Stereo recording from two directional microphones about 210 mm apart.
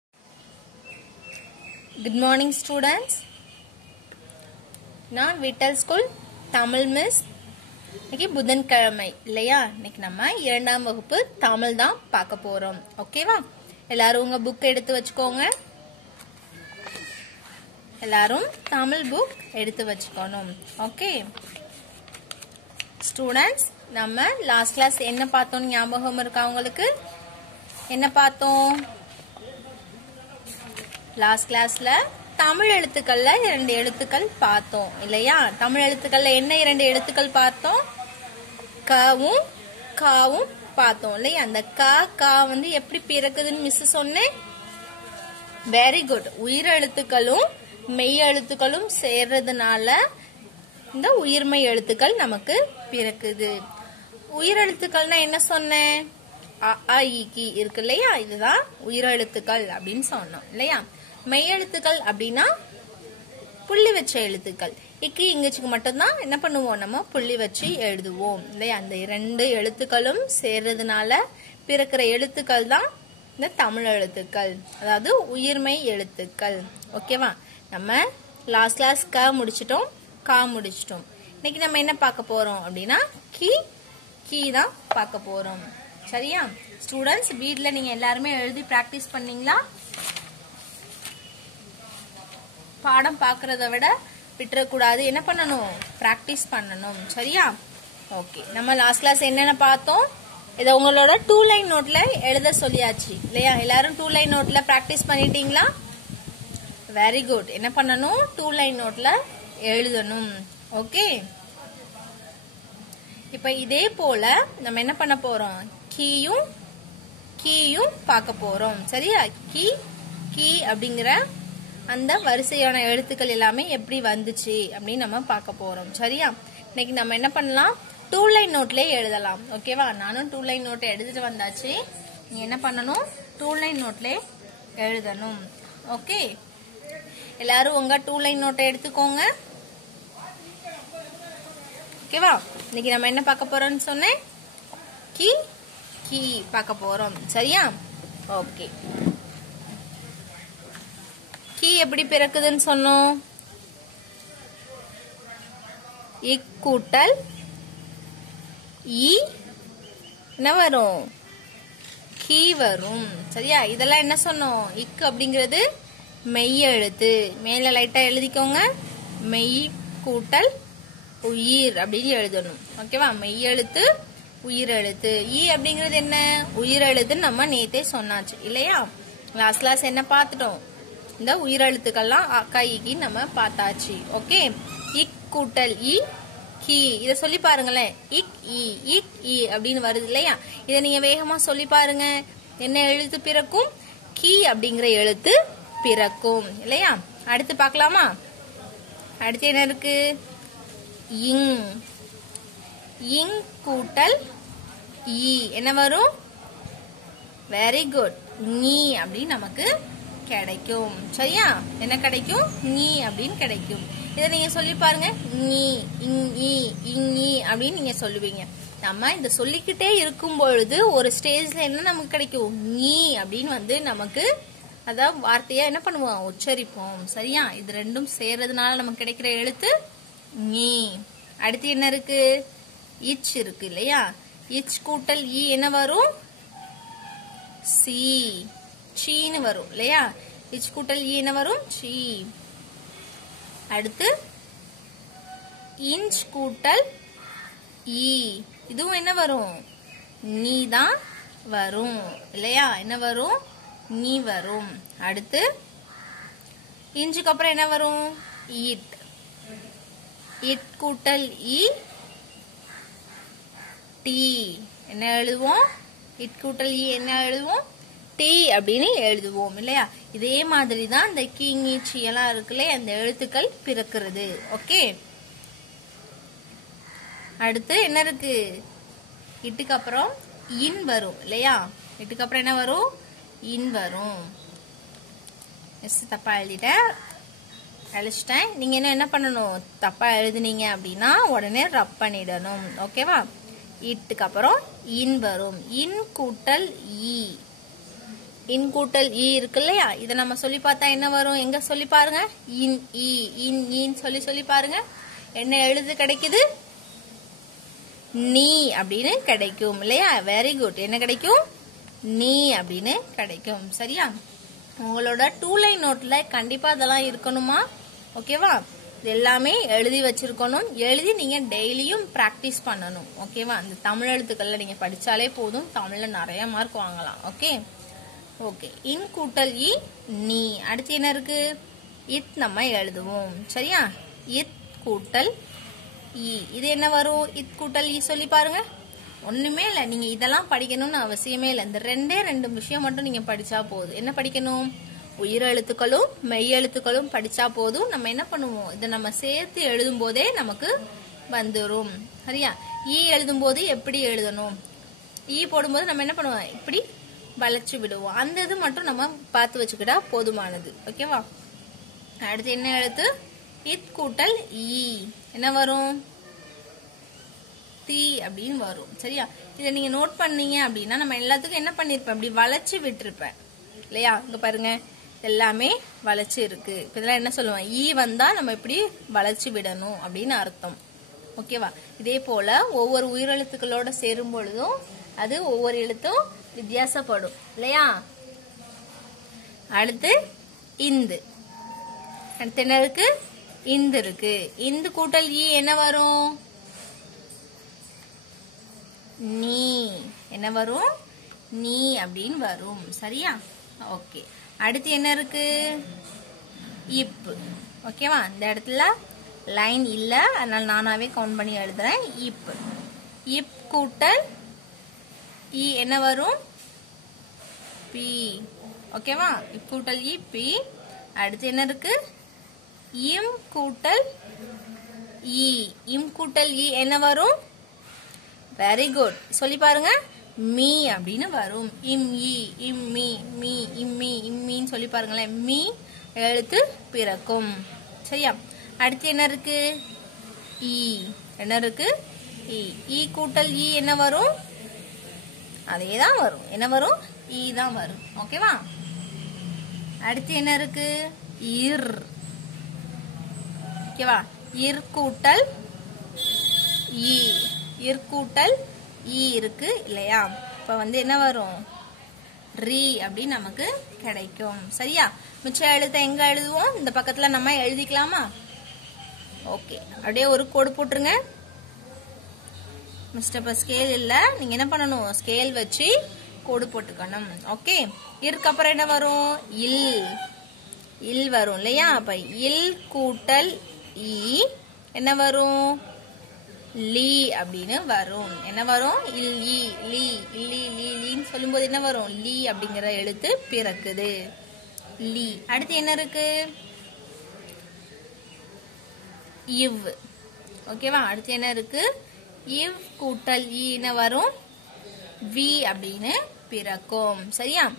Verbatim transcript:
Good morning students. நான் Vittal school Tamil miss. இன்னைக்கு புதன்கிழமை இல்லையா? இன்னைக்கு நம்ம இரண்டாம் வகுப்பு தமிழ் தான் பார்க்க போறோம். ஓகேவா? எல்லாரும் உங்க புக் எடுத்து வச்சுக்கோங்க. எல்லாரும் தமிழ் புக் எடுத்து வச்சுக்கணும். ஓகே ஸ்டூடெண்ட்ஸ், நம்ம லாஸ்ட் கிளாஸ் என்ன பார்த்தோம் ஞாபகம் இருக்கா உங்களுக்கு? என்ன பார்த்தோம்? லாஸ்ட் கிளாஸ்ல தமிழ் எழுத்துக்கள்ல இரண்டு எழுத்துக்கள் பார்த்தோம் இல்லையா? தமிழ் எழுத்துக்கள்ல என்ன இரண்டு எழுத்துக்கள் பார்த்தோம்? கவும் காவும் பார்த்தோம் இல்லையா? அந்த க கா வந்து எப்படி பிறக்குதுன்னு மிஸ் சொன்னேன். Very good. உயிர் எழுத்துக்களும் மெய் எழுத்துக்களும் சேர்றதுனால இந்த உயிர்மெய் எழுத்துக்கள் நமக்கு பிறக்குது. உயிர் எழுத்துக்கள்னா என்ன சொன்னேன்? அ ஆ இ கி இருக்கு இல்லையா? இதுதான் உயிர் எழுத்துக்கள் அப்படின்னு சொன்னோம் இல்லையா? மெய் எழுத்துக்கள் அப்படின்னா புள்ளி வச்ச எழுத்துக்கள். இக்கு இங்கிச்சுக்கு மட்டும்தான் என்ன பண்ணுவோம், நம்ம புள்ளி வச்சு எழுதுவோம் இல்லையா? அந்த இரண்டு எழுத்துக்களும் சேர்றதுனால பிறக்கிற எழுத்துக்கள் தான் இந்த தமிழ் எழுத்துக்கள், அதாவது உயிர்மெய் எழுத்துக்கள். ஓகேவா? நம்ம லாஸ்ட் கிளாஸ் க முடிச்சிட்டோம், கா முடிச்சிட்டோம். இன்னைக்கு நம்ம என்ன பார்க்க போறோம் அப்படின்னா கி கி தான் பார்க்க போறோம். சரியா ஸ்டூடெண்ட்ஸ்? வீட்ல நீங்க எல்லாருமே எழுதி பிராக்டிஸ் பண்ணீங்களா? பாடம் பாக்குறத விட விட்டுறக்கூடாது. என்ன பண்ணணும்? பிராக்டிஸ் பண்ணணும். சரியா? ஓகே. நம்ம லாஸ்ட் கிளாஸ் என்னென்ன பார்த்தோம்? இதை உங்களோட டூ லைன் நோட்ல எழுத சொல்லியாச்சு இல்லையா? எல்லாரும் டூ லைன் நோட்ல பிராக்டிஸ் பண்ணிட்டீங்களா? Very good. என்ன பண்ணணும்? டூ லைன் நோட்ல எழுதணும். ஓகே. இப்ப இதே போல நம்ம என்ன பண்ண போறோம்? கீயும் கீயும் பார்க்க போறோம். சரியா? கி கி அப்படிங்கிற அந்த வரிசையான எழுத்துக்கள் எல்லாமே எப்படி வந்துச்சு அப்படின்னு நம்ம பார்க்க போறோம். சரியா? இன்னைக்கு நம்ம என்ன பண்ணலாம்? டூ லைன் நோட்லயே எழுதலாம். ஓகேவா? நானும் டூ லைன் நோட்டை எழுதிட்டு வந்தாச்சு. நீங்க என்ன பண்ணணும்? டூ லைன் நோட்லயே எழுதணும். ஓகே. எல்லாரும் உங்க டூ லைன் நோட்டை எடுத்துக்கோங்க. ஓகேவா? இன்னைக்கு நம்ம என்ன பார்க்க போறோம்னு சொன்னேன்? கி கி பார்க்க போறோம். சரியா? ஓகே. கி எப்படி பிறக்குதுன்னு சொன்னோம்? இக் கூட்டல் இ என்ன வரும்? கி வரும். சரியா? இதெல்லாம் என்ன சொன்னோம்? இக் அப்படிங்கிறது மெய் எழுத்து. மேல லைட்டா எழுதிக்கோங்க. மெய் கூட்டல் உயிர் அப்படின்னு எழுதணும். ஓகேவா? மெய் எழுத்து உயிர் எழுத்து. இ அப்படிங்கிறது என்ன? உயிர் எழுத்துன்னு நம்ம நேத்தே சொன்னாச்சு இல்லையா? லாஸ்ட் கிளாஸ் என்ன பார்த்துட்டோம்? இந்த உயிர் எழுத்துக்கள்லாம் அக்கா இக்கி நம்ம பார்த்தாச்சு. ஓகே. இக் கூட்டல் இ கி. இத சொல்லி பாருங்களேன். இக் இ இக் இ அப்படின்னு வருது இல்லையா? இத நீங்க வேகமா சொல்லி பாருங்க. என்ன எழுத்து பிறக்கும்? கி அப்படிங்கிற எழுத்து பிறக்கும் இல்லையா? அடுத்து பார்க்கலாமா? அடுத்து என்ன இருக்கு? இங். இங் கூட்டல் இ என்ன வரும்? Very good. நீ அப்படின்னு நமக்கு கிடைக்கும். சரியா? என்ன கிடைக்கும்? நீ அப்படின்னு கிடைக்கும். இதை நீங்க சொல்லி பாருங்க. நீ இங்கி இங்கி அப்படின்னு நீங்க சொல்லுவீங்க. நம்ம இந்த சொல்லிக்கிட்டே இருக்கும் பொழுது ஒரு ஸ்டேஜ்ல என்ன நமக்கு கிடைக்கும்? நீ அப்படின்னு வந்து நமக்கு அதாவது வார்த்தையா என்ன பண்ணுவோம்? உச்சரிப்போம். சரியா? இது ரெண்டும் சேர்றதுனால நமக்கு கிடைக்கிற எழுத்து நீ. அடுத்து என்ன இருக்கு? இச் இருக்கு இல்லையா? இச் கூட்டல் இ என்ன வரும்? சி. சீன்னு வரும் இல்லையா? இச் கூட்டல் இ என்ன வரும்? சி. அடுத்து இன்ச் கூட்டல் இ இதுவும் என்ன வரும்? நீ தான் வரும் இல்லையா? என்ன வரும்? நீ வரும். அடுத்து இஞ்சுக்கு அப்புறம் என்ன வரும்? இட். இட் கூட்டல் இ டி என்ன எழுதுவோம்? இட் கூட்டல் இ என்ன எழுதுவோம்? டி அப்படின்னு எழுதுவோம் இல்லையா? இதே மாதிரி தான் இந்த கீங்கீச்சி எல்லாம் இருக்குல்ல, அந்த எழுத்துக்கள் பிறக்கிறது. ஓகே, அடுத்து என்ன இருக்கு? இட்டுக்கு அப்புறம் இன் வரும் இல்லையா? இட்டுக்கு அப்புறம் என்ன வரும்? இன் வரும். மிஸ் தப்பா எழுதிட்டேன், அழிச்சிட்டேன். நீங்க என்ன என்ன பண்ணணும்? தப்பா எழுதுனீங்க அப்படின்னா உடனே ரப் பண்ணிடணும். ஓகேவா? இட்டுக்கு அப்புறம் இன் வரும். இன் கூட்டல் இ. இன் கூட்டல் இ இருக்கு இல்லையா? இதை நம்ம சொல்லி பார்த்தா என்ன வரும்? எங்க சொல்லி பாருங்க. இன் இ இன் இன் சொல்லி சொல்லி பாருங்க. என்ன எழுது கிடைக்குது? நீ அப்படின்னு கிடைக்கும் இல்லையா? Very good. என்ன கிடைக்கும்? நீ அப்படின்னு கிடைக்கும். சரியா? உங்களோட டூ லைன் நோட்ல கண்டிப்பா அதெல்லாம் இருக்கணுமா? ஓகேவா? இது எல்லாமே எழுதி வச்சிருக்கணும். எழுதி நீங்க டெய்லியும் பிராக்டிஸ் பண்ணணும். ஓகேவா? அந்த தமிழ் எழுத்துக்கள்ல நீங்க படிச்சாலே போதும், தமிழ்ல நிறைய மார்க் வாங்கலாம். ஓகே ஓகே இன் கூட்டல் இ நீ. அடுத்து என்ன இருக்கு? இத் நம்ம எழுதுவோம். சரியா? இத் கூட்டல் இ. இது என்ன வரும்? இத் கூட்டல் இ சொல்லி பாருங்க. ஒண்ணுமே இல்ல, நீங்க இதெல்லாம் படிக்கணும்னு அவசியமே இல்லை. இந்த ரெண்டே ரெண்டு விஷயம் மட்டும் நீங்க படிச்சா போதும். என்ன படிக்கணும்? உயிர் எழுத்துக்களும் மெய் எழுத்துக்களும் படிச்சா போதும். நம்ம என்ன பண்ணுவோம்? இதை நம்ம சேர்த்து எழுதும் போதே நமக்கு வந்துடும். சரியா? ஈ எழுதும் போது எப்படி எழுதணும்? ஈ போடும்போது நம்ம என்ன பண்ணுவோம்? இப்படி வளைச்சு விடுவோம். அந்த இது மட்டும் நம்ம பார்த்து வச்சுக்கிட்டா போதுமானது. ஓகேவா? அடுத்து என்ன எழுத்து? இத் கூட்டல் ஈ என்ன வரும்? தீ அப்படின்னு வரும். சரியா? இதை நீங்க நோட் பண்ணீங்க அப்படின்னா நம்ம எல்லாத்துக்கும் என்ன பண்ணிருப்பேன்? அப்படி வளைச்சு விட்டுருப்பேன் இல்லையா? இங்க பாருங்க, எல்லாமே வளைச்சு இருக்கு. இதெல்லாம் என்ன சொல்லுவோம்? ஈ வந்தா நம்ம இப்படி வளைச்சு விடணும் அப்படின்னு அர்த்தம். ஓகேவா? இதே போல ஒவ்வொரு உயிரெழுத்துக்களோட சேரும் பொழுதும் அது ஒவ்வொரு எழுத்தும் வித்தியாசப்படும் இல்லையா? அடுத்து இந்து. அடுத்து என்ன இருக்கு? இந்து இருக்கு. இந்து கூட்டல் ஈ என்ன வரும்? நீ. என்ன வரும்? நீ அப்படின்னு வரும். சரியா? ஓகே. அடுத்து என்ன இருக்கு? இப். ஓகேவா? இந்த இடத்துல லைன் இல்ல, அதனால நானாவே கவுண்ட் பண்ணி எழுதுறேன். இப். இப் கூட்டல் இ என்ன வரும்? பி. ஓகேவா? இப் கூட்டல் இ பி. அடுத்து என்ன இருக்கு? இம் கூட்டல் இ. இம் கூட்டல் இ என்ன வரும்? Very good. சொல்லி பாருங்க. மீ அப்படின்னு வரும். இம் இ இம் மீ மீ இம்மி இம்மின்னு சொல்லி பாருங்களேன். மீ எழுத்து பிறக்கும். சரியா? அடுத்து என்ன இருக்கு? இ. என்ன இருக்கு? இ. இ கூட்டல் இ என்ன வரும்? அதேதான் வரும். என்ன வரும்? இ தான் வரும். ஓகேவா? அடுத்து என்ன இருக்கு? இர். ஓகேவா? இர் கூட்டல் இ. இர் கூட்டல் இ இருக்கு இல்லையா? இப்ப வந்து என்ன வரும்? ரீ அப்படின்னு நமக்கு கிடைக்கும். சரியா? மிச்ச எழுத்த எங்க எழுதுவோம்? இந்த பக்கத்துல நம்ம எழுதிக்கலாமா? ஓகே, அப்படியே ஒரு கோடு போட்டுருங்க. மிஸ்டர் ஸ்கேல் இல்ல, நீங்க என்ன பண்ணணும்? ஸ்கேல் வச்சு கோடு போட்டுக்கணும். ஓகே, இருக்கு அப்புறம் என்ன வரும்? இல். இல் வரும் இல்லையா? அப்ப இல் கூட்டல் இ என்ன வரும்? லீ அப்படின்னு வரும். என்ன வரும்? இல்லி லீ இல்லி லீ லீன்னு சொல்லும் போது என்ன வரும்? லீ அப்படிங்கிற எழுத்து பிறக்குது. லீ. அடுத்து என்ன இருக்கு? இவ். ஓகேவா? அடுத்து என்ன இருக்கு? இவ் கூட்டல் ஈ என்ன வரும்? வி அப்படின்னு பிறக்கும். சரியா?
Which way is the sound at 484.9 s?
45° left (ahead or behind).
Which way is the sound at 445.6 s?
50° left (ahead or behind).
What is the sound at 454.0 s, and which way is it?
A woman's voice, 45° left (ahead or behind).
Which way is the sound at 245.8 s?
45° left (ahead or behind).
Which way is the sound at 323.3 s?
45° left (ahead or behind).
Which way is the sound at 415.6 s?
45° left (ahead or behind).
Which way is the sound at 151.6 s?
45° left (ahead or behind).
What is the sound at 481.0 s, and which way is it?
A woman's voice, 45° left (ahead or behind).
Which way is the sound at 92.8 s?
50° left (ahead or behind).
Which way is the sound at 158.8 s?
40° left (ahead or behind).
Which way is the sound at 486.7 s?
45° left (ahead or behind).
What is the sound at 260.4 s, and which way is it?
A woman's voice, 45° left (ahead or behind).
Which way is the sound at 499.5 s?
45° left (ahead or behind).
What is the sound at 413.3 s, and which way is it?
A woman's voice, 45° left (ahead or behind).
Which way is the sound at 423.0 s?
45° left (ahead or behind).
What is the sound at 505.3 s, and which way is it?
A woman's voice, 45° left (ahead or behind).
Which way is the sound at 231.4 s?
45° left (ahead or behind).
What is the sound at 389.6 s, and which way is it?
A woman's voice, 45° left (ahead or behind).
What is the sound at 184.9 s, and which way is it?
A woman's voice, 45° left (ahead or behind).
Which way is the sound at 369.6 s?
45° left (ahead or behind).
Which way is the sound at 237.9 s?
45° left (ahead or behind).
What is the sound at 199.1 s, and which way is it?
A woman's voice, 45° left (ahead or behind).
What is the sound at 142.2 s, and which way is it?
A woman's voice, 40° left (ahead or behind).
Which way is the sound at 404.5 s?
50° left (ahead or behind).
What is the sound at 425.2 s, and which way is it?
A woman's voice, 45° left (ahead or behind).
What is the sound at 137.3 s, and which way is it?
A woman's voice, 40° left (ahead or behind).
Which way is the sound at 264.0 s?
40° left (ahead or behind).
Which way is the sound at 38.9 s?
45° left (ahead or behind).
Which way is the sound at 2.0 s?
40° left (ahead or behind).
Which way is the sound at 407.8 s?
45° left (ahead or behind).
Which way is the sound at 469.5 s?
40° left (ahead or behind).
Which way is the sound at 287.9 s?
45° left (ahead or behind).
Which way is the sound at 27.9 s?
40° left (ahead or behind).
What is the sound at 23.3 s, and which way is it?
A woman's voice, 40° left (ahead or behind).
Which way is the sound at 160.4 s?
40° left (ahead or behind).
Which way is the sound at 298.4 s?
40° left (ahead or behind).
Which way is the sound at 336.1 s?
40° left (ahead or behind).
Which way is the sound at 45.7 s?
35° left (ahead or behind).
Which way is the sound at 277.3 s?
45° left (ahead or behind).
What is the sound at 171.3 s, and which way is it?
A woman's voice, 40° left (ahead or behind).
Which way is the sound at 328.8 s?
40° left (ahead or behind).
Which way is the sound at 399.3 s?
45° left (ahead or behind).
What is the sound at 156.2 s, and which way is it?
A woman's voice, 40° left (ahead or behind).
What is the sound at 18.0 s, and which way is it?
A woman's voice, 40° left (ahead or behind).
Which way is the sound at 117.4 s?
40° left (ahead or behind).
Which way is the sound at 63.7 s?
40° left (ahead or behind).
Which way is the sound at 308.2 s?
45° left (ahead or behind).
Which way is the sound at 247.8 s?
45° left (ahead or behind).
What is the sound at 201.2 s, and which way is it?
Speech, 40° left (ahead or behind).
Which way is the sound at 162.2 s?
45° left (ahead or behind).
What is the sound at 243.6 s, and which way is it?
Speech, 45° left (ahead or behind).